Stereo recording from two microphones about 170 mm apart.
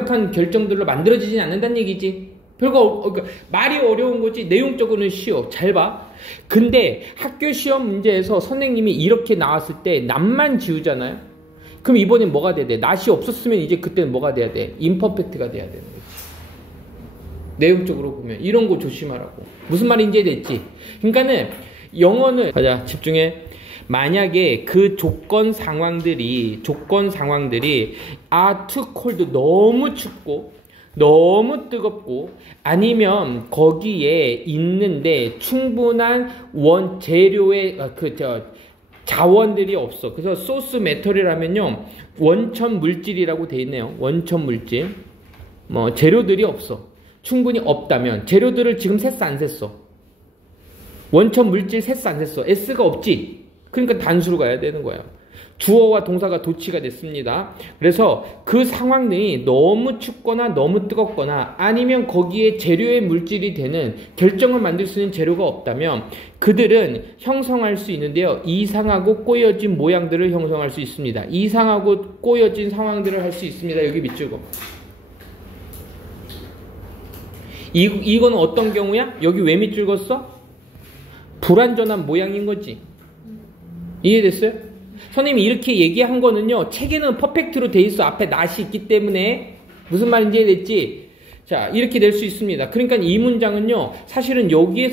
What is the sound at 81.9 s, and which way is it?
Speech, 35° right (ahead or behind).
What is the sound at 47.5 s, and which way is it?
Speech, 35° right (ahead or behind).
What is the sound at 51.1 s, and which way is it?
Speech, 30° right (ahead or behind).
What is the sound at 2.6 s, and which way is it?
A man's voice, 45° right (ahead or behind).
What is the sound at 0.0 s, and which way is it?
A man's voice, 30° right (ahead or behind).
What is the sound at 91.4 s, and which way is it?
Speech, 40° right (ahead or behind).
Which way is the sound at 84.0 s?
30° right (ahead or behind).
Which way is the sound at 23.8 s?
40° right (ahead or behind).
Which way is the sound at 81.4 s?
25° right (ahead or behind).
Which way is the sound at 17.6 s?
45° right (ahead or behind).